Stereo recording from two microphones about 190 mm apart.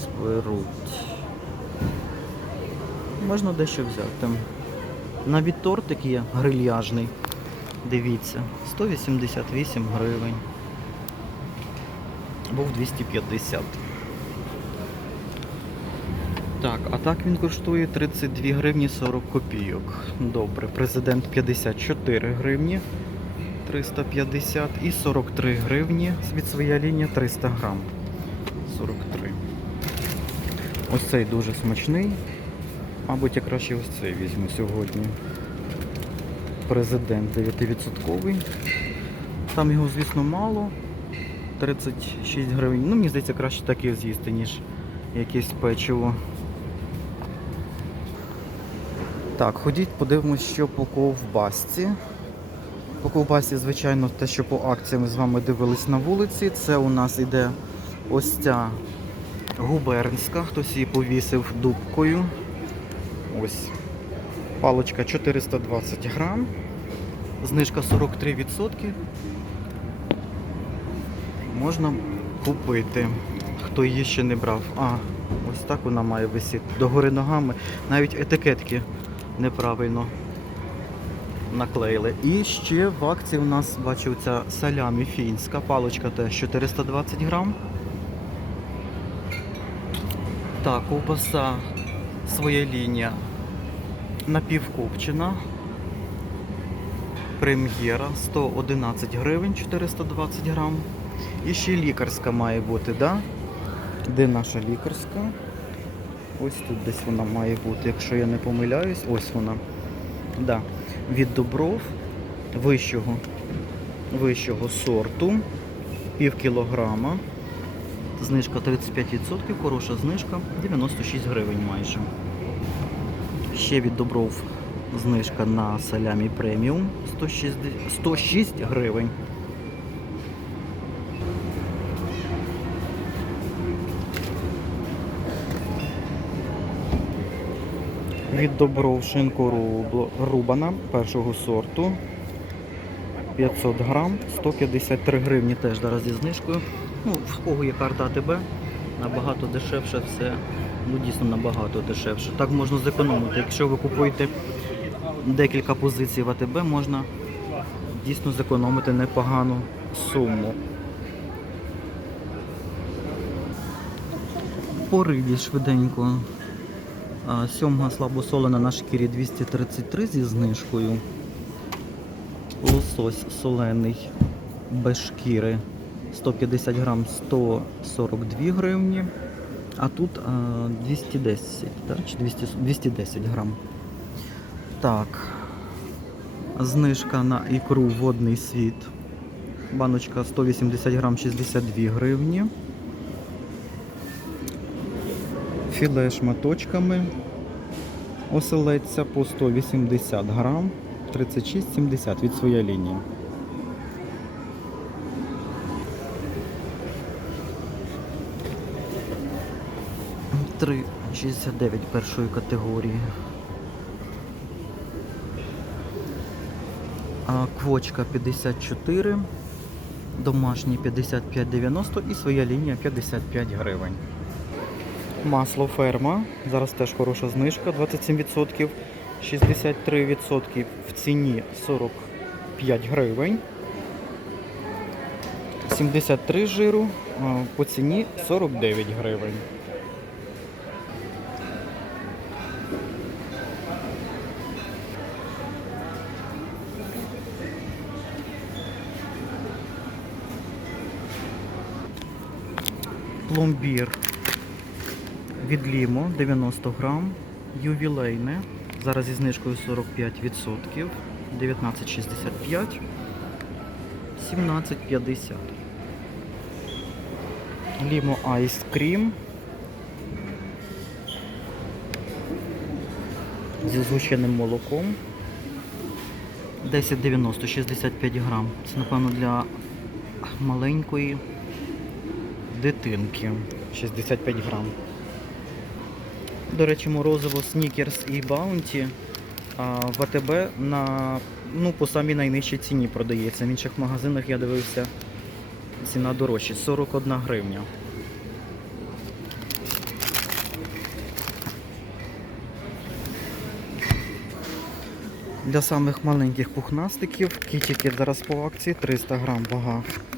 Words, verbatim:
беруть. Можна дещо взяти. Навіть тортик є грильяжний. Дивіться, сто вісімдесят вісім гривень. Був двісті п'ятдесят. Так, а так він коштує тридцять дві гривні сорок копійок. Добре, президент п'ятдесят чотири гривні триста п'ятдесят і сорок три гривні від своя лінія триста грам. сорок три. Ось цей дуже смачний. Мабуть, я краще ось цей візьму сьогодні. Президент дев'ять відсотків. Там його, звісно, мало. тридцять шість гривень. Ну, мені здається, краще таке з'їсти, ніж якесь печиво. Так, ходіть, подивимось, що по ковбасці. По ковбасі, звичайно, те, що по акціям ми з вами дивились на вулиці. Це у нас іде ось ця губернська. Хтось її повісив дубкою. Ось. Палочка чотириста двадцять грам. Знижка сорок три відсотки. Можна купити, хто її ще не брав. А, ось так вона має висіти. Догори ногами. Навіть етикетки неправильно наклеїли. І ще в акції у нас, бачу, ця салямі фінська. Палочка теж чотириста двадцять грам. Так, ковбаса своя лінія напівкопчена. Прем'єра сто одинадцять гривень, чотириста двадцять грам. І ще лікарська має бути, да? Де наша лікарська? Ось тут десь вона має бути, якщо я не помиляюсь. Ось вона. Да. Від Добров вищого, вищого сорту. Пів кілограма. Знижка тридцять п'ять відсотків, хороша знижка. дев'яносто шість гривень майже. Ще від Добров знижка на салямі преміум. сто шість гривень. Від Добров шинку рубана першого сорту. п'ятсот грам, сто п'ятдесят три гривні теж зараз зі знижкою. Ну, в кого є карта АТБ, набагато дешевше все. Ну, дійсно, набагато дешевше. Так можна зекономити. Якщо ви купуєте декілька позицій в АТБ, можна дійсно зекономити непогану суму. По рибі швиденько. Сьомга слабосолена на шкірі двісті тридцять три зі знижкою. Лосось солений без шкіри сто п'ятдесят грам сто сорок дві гривні, а тут а, двісті десять, так? Чи двісті, двісті десять грам. Так, знижка на ікру водний світ. Баночка сто вісімдесят грам шістдесят дві гривні. Філе шматочками оселедця по сто вісімдесят грам, тридцять шість сімдесят від своєї лінії. три шістдесят дев'ять першої категорії. А квочка п'ятдесят чотири, домашній п'ятдесят п'ять дев'яносто і своя лінія п'ятдесят п'ять гривень. Масло Ферма, зараз теж хороша знижка, двадцять сім відсотків, шістдесят три відсотки в ціні сорок п'ять гривень. сімдесят три жиру по ціні сорок дев'ять гривень. Пломбір від Лімо дев'яносто грам, ювілейне, зараз зі знижкою сорок п'ять відсотків, дев'ятнадцять шістдесят п'ять, сімнадцять п'ятдесят. Лімо Айс Крім зі згущеним молоком, десять дев'яносто, шістдесят п'ять грам. Це, напевно, для маленької дитинки, шістдесят п'ять грам. До речі, морозиво Снікерс і Баунті в АТБ на, ну, по самій найнижчій ціні продається. В інших магазинах я дивився, ціна дорожча, сорок одна гривня. Для самих маленьких пухнастиків кітики зараз по акції триста грам вага.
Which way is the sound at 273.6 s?
10° left (ahead or behind).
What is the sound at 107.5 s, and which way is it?
Speech, centre (ahead or behind).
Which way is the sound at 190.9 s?
Centre (ahead or behind).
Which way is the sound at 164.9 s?
5° right (ahead or behind).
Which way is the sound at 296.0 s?
5° left (ahead or behind).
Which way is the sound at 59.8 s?
Centre (ahead or behind).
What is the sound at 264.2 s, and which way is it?
Speech, 5° left (ahead or behind).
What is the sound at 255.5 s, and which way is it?
Speech, 10° left (ahead or behind).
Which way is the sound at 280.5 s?
5° left (ahead or behind).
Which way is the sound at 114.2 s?
5° left (ahead or behind).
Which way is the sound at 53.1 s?
15° right (ahead or behind).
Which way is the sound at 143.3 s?
10° left (ahead or behind).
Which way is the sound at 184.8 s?
10° right (ahead or behind).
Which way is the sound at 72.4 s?
5° left (ahead or behind).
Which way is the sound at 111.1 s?
10° left (ahead or behind).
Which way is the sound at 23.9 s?
Centre (ahead or behind).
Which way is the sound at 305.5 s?
Centre (ahead or behind).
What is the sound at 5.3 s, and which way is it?
Speech, 10° right (ahead or behind).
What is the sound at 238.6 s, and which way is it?
Speech, 5° left (ahead or behind).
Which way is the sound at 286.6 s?
5° left (ahead or behind).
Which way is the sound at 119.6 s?
10° left (ahead or behind).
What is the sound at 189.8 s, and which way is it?
Speech, centre (ahead or behind).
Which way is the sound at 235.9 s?
5° left (ahead or behind).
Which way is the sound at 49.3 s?
10° right (ahead or behind).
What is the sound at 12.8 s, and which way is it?
Speech, 5° left (ahead or behind).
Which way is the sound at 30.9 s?
10° left (ahead or behind).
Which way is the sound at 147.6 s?
Centre (ahead or behind).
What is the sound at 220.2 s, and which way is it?
Speech, centre (ahead or behind).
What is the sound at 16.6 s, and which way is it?
Speech, 5° left (ahead or behind).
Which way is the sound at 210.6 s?
Centre (ahead or behind).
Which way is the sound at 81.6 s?
5° left (ahead or behind).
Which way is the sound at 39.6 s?
10° left (ahead or behind).